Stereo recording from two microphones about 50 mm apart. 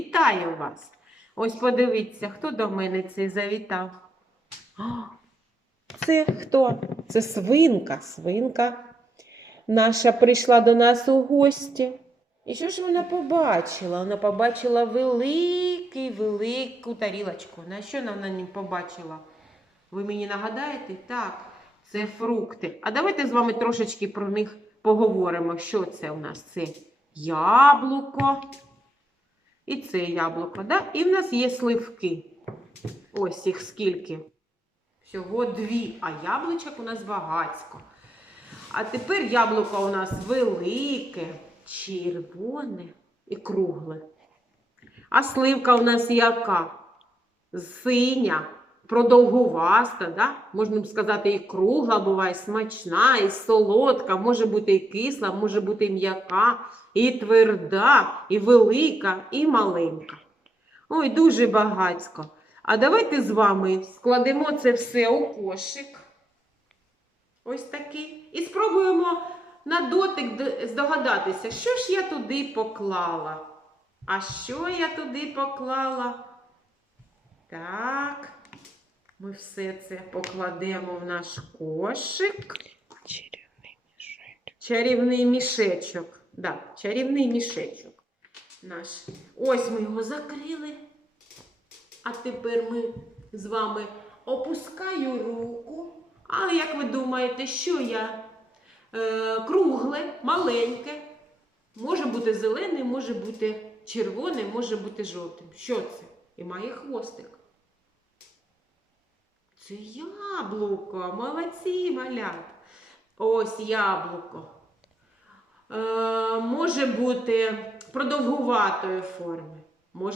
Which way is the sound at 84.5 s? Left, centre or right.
Right.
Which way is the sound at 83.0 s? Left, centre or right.
Right.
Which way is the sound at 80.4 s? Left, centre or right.
Right.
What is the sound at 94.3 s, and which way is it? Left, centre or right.
Speech, right.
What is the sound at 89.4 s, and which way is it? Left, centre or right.
Music, centre.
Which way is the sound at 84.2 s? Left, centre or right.
Centre.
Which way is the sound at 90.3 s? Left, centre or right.
Right.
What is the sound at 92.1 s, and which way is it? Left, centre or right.
Speech, right.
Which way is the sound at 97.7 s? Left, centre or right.
Centre.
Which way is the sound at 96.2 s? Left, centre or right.
Right.